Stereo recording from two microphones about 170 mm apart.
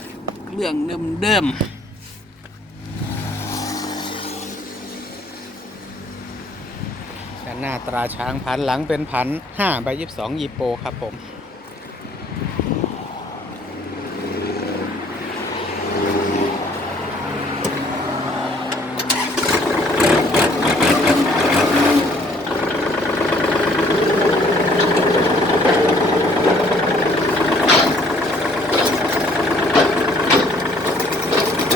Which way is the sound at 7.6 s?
10° right (ahead or behind).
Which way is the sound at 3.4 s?
20° left (ahead or behind).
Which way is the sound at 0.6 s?
Centre (ahead or behind).